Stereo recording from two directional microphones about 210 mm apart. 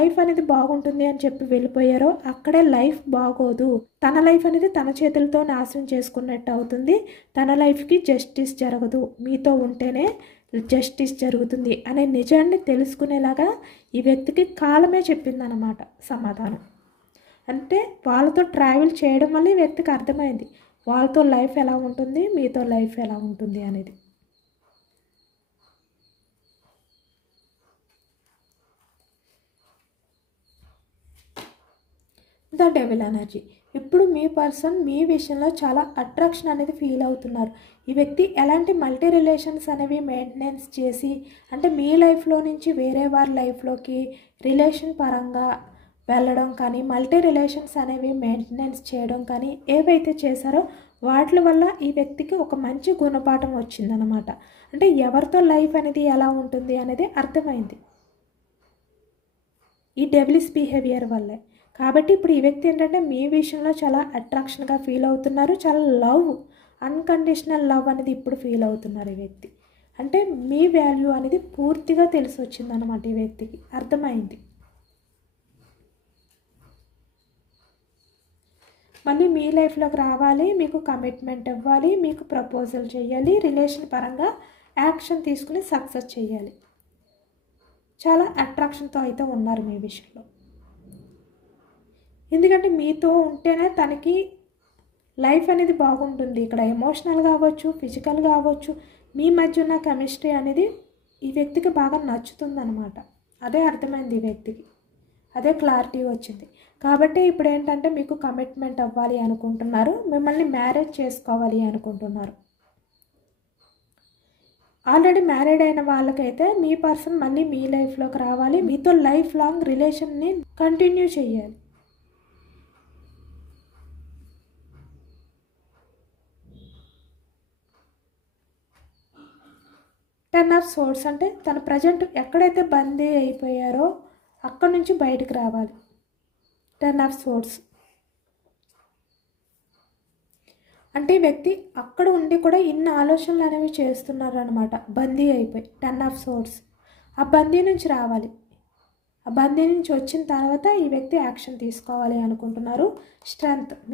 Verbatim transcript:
Life అనేది బాగుంటుంది అని చెప్పి వెళ్ళిపోయారో అక్కడే లైఫ్ బాగోదు. తన లైఫ్ అనేది తన చేతులతో నాశనం చేసుకున్నట్టు అవుతుంది. తన లైఫ్కి జస్టిస్ జరగదు, మీతో ఉంటేనే జస్టిస్ జరుగుతుంది అనే నిజాన్ని తెలుసుకునేలాగా ఈ వ్యక్తికి కాలమే చెప్పిందన్నమాట సమాధానం. అంటే వాళ్ళతో ట్రావెల్ చేయడం వల్ల ఈ వ్యక్తికి అర్థమైంది వాళ్ళతో లైఫ్ ఎలా ఉంటుంది, మీతో లైఫ్ ఎలా ఉంటుంది అనేది. The devil energy. ఇప్పుడు మీ పర్సన్ మీ విషయంలో చాలా అట్రాక్షన్ అనేది ఫీల్ అవుతున్నారు. ఈ వ్యక్తి ఎలాంటి మల్టీ రిలేషన్స్ అనేవి మెయింటెనెన్స్ చేసి అంటే మీ లైఫ్లో నుంచి వేరే వారి లైఫ్లోకి రిలేషన్ పరంగా వెళ్ళడం కానీ మల్టీ రిలేషన్స్ అనేవి మెయింటెనెన్స్ చేయడం కానీ ఏవైతే చేశారో వాటి వల్ల ఈ వ్యక్తికి ఒక మంచి గుణపాఠం వచ్చిందనమాట. అంటే ఎవరితో లైఫ్ అనేది ఎలా ఉంటుంది అనేది అర్థమైంది ఈ డెవిలిష్ బిహేవియర్ వల్లే. కాబట్టి ఇప్పుడు ఈ వ్యక్తి ఏంటంటే మీ విషయంలో చాలా అట్రాక్షన్గా ఫీల్ అవుతున్నారు. చాలా లవ్, అన్కండిషనల్ లవ్ అనేది ఇప్పుడు ఫీల్ అవుతున్నారు ఈ వ్యక్తి. అంటే మీ వాల్యూ అనేది పూర్తిగా తెలిసి వచ్చిందనమాట ఈ వ్యక్తికి, అర్థమైంది. మళ్ళీ మీ లైఫ్లోకి రావాలి, మీకు కమిట్మెంట్ ఇవ్వాలి, మీకు ప్రపోజల్ చేయాలి, రిలేషన్ పరంగా యాక్షన్ తీసుకుని సక్సెస్ చేయాలి. చాలా అట్రాక్షన్తో అయితే ఉన్నారు మీ విషయంలో. ఎందుకంటే మీతో ఉంటేనే తనకి లైఫ్ అనేది బాగుంటుంది. ఇక్కడ ఎమోషనల్ కావచ్చు, ఫిజికల్ కావచ్చు, మీ మధ్య ఉన్న కెమిస్ట్రీ అనేది ఈ వ్యక్తికి బాగా నచ్చుతుందన్నమాట. అదే అర్థమైంది ఈ వ్యక్తికి, అదే క్లారిటీ వచ్చింది. కాబట్టి ఇప్పుడు ఏంటంటే మీకు కమిట్మెంట్ అవ్వాలి అనుకుంటున్నారు, మిమ్మల్ని మ్యారేజ్ చేసుకోవాలి అనుకుంటున్నారు. ఆల్రెడీ మ్యారీడ్ అయిన వాళ్ళకైతే మీ పర్సన్ మళ్ళీ మీ లైఫ్లోకి రావాలి, మీతో లైఫ్ లాంగ్ రిలేషన్ని కంటిన్యూ చేయాలి. టెన్ ఆఫ్ సోర్స్ అంటే తన ప్రజెంట్ ఎక్కడైతే బందీ అయిపోయారో అక్కడి నుంచి బయటకు రావాలి. టెన్ ఆఫ్ సోర్స్ అంటే వ్యక్తి అక్కడ ఉండి కూడా ఇన్ని ఆలోచనలు అనేవి చేస్తున్నారు అనమాట, బందీ అయిపోయి. టెన్ ఆఫ్ సోర్స్ ఆ బందీ నుంచి రావాలి. ఆ బందీ నుంచి వచ్చిన తర్వాత ఈ వ్యక్తి యాక్షన్ తీసుకోవాలి అనుకుంటున్నారు. స్ట్రెంగ్త్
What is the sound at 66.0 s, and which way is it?
A woman's voice, 55° left (ahead or behind).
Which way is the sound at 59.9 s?
55° left (ahead or behind).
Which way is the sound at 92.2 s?
55° left (ahead or behind).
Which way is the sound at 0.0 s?
55° left (ahead or behind).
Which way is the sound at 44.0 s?
55° left (ahead or behind).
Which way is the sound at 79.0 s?
55° left (ahead or behind).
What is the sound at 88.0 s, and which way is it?
A woman's voice, 55° left (ahead or behind).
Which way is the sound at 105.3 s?
55° left (ahead or behind).